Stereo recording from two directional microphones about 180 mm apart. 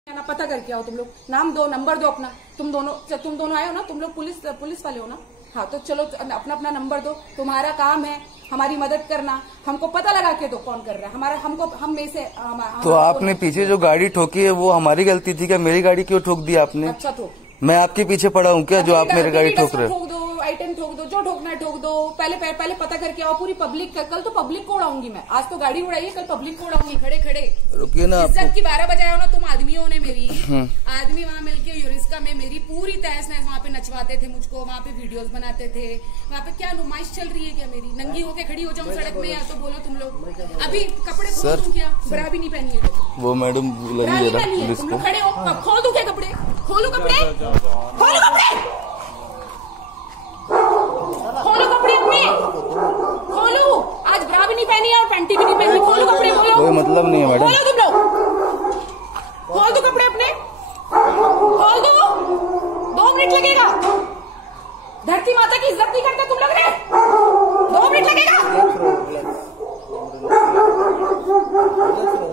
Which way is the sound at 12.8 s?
45° left (ahead or behind).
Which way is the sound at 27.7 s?
55° left (ahead or behind).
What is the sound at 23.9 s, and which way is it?
A woman's voice, 65° left (ahead or behind).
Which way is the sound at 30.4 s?
55° left (ahead or behind).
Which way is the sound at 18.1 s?
50° left (ahead or behind).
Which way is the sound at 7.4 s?
60° left (ahead or behind).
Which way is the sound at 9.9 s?
60° left (ahead or behind).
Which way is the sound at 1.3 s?
60° left (ahead or behind).